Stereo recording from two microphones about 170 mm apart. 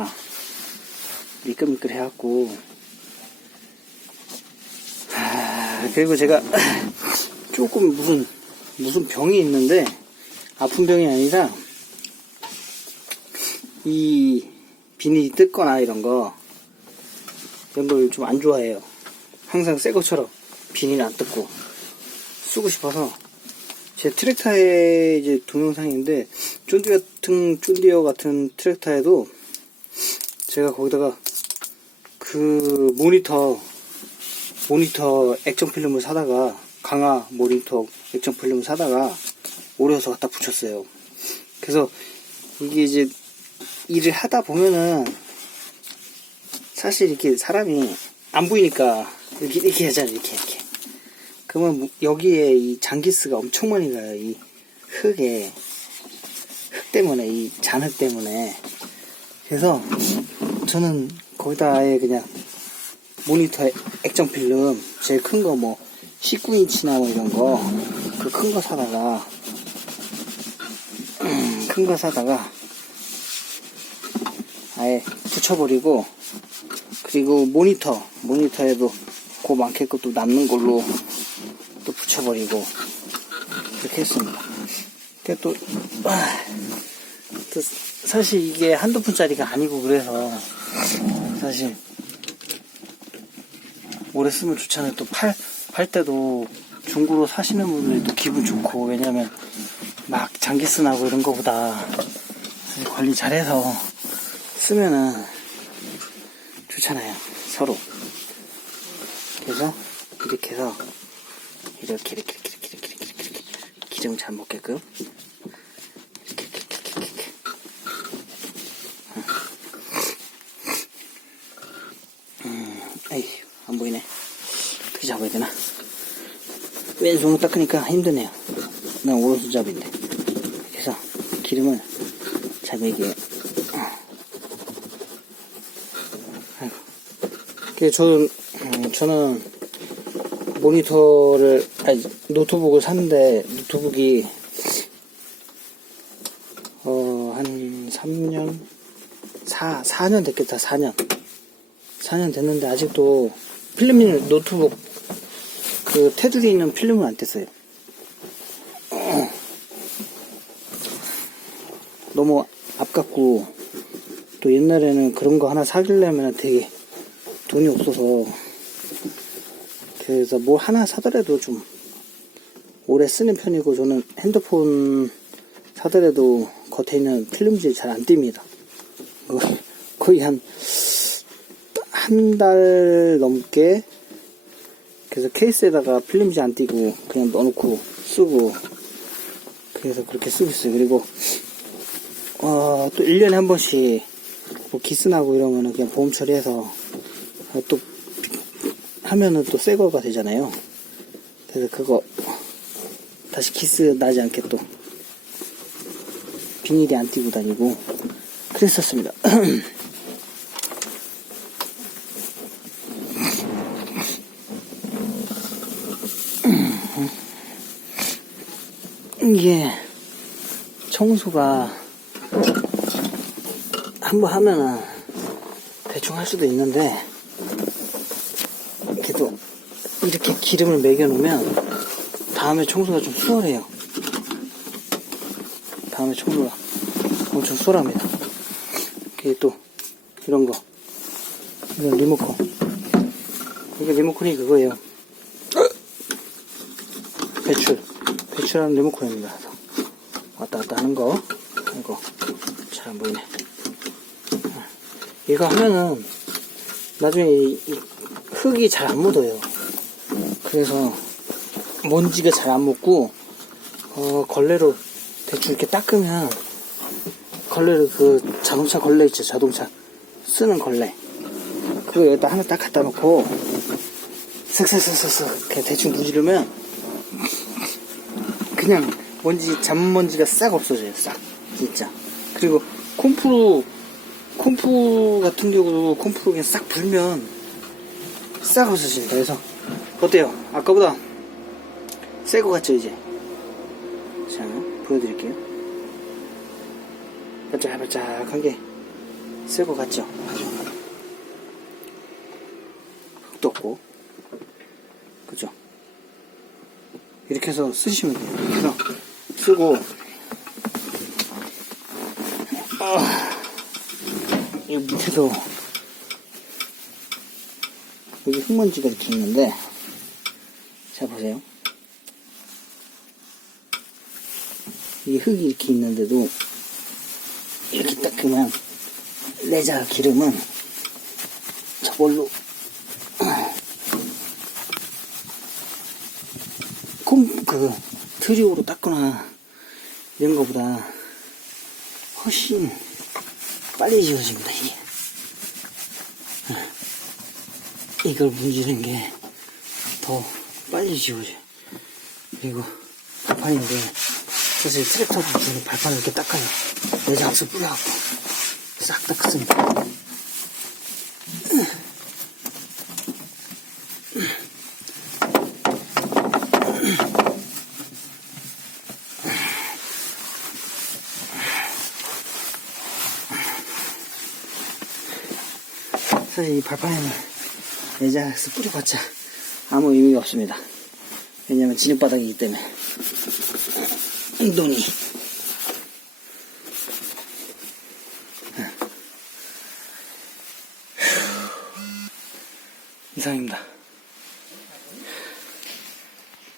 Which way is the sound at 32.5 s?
20° right (ahead or behind).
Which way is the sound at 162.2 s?
20° right (ahead or behind).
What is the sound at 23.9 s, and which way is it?
Speech, 10° right (ahead or behind).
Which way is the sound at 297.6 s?
10° right (ahead or behind).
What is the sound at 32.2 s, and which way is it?
Speech, 5° right (ahead or behind).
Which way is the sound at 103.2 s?
5° right (ahead or behind).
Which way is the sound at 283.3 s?
30° right (ahead or behind).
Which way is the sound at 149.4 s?
15° right (ahead or behind).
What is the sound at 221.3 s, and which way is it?
Speech, 5° left (ahead or behind).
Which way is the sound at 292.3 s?
Centre (ahead or behind).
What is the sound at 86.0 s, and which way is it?
Speech, centre (ahead or behind).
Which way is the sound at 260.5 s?
30° right (ahead or behind).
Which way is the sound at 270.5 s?
10° left (ahead or behind).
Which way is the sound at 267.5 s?
20° left (ahead or behind).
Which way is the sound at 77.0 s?
10° right (ahead or behind).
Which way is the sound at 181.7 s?
20° right (ahead or behind).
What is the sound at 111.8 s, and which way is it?
Speech, centre (ahead or behind).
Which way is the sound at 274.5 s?
15° right (ahead or behind).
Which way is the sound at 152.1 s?
30° right (ahead or behind).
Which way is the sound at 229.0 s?
25° right (ahead or behind).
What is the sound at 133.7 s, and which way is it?
Dog, 15° right (ahead or behind).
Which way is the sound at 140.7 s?
25° right (ahead or behind).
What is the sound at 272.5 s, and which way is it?
Speech, 35° right (ahead or behind).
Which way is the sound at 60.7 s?
25° right (ahead or behind).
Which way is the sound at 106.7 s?
10° right (ahead or behind).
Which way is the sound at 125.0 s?
Centre (ahead or behind).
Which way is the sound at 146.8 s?
35° right (ahead or behind).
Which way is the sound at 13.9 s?
Centre (ahead or behind).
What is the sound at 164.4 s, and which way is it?
Speech, 30° right (ahead or behind).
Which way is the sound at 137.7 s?
20° right (ahead or behind).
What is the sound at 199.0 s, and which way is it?
Speech, 30° right (ahead or behind).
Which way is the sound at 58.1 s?
25° right (ahead or behind).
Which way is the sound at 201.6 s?
30° right (ahead or behind).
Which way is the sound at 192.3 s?
30° right (ahead or behind).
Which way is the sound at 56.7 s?
5° right (ahead or behind).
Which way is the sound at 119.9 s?
Centre (ahead or behind).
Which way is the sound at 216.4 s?
10° right (ahead or behind).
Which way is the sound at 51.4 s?
10° right (ahead or behind).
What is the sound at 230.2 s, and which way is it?
Speech, 25° right (ahead or behind).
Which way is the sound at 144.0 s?
25° right (ahead or behind).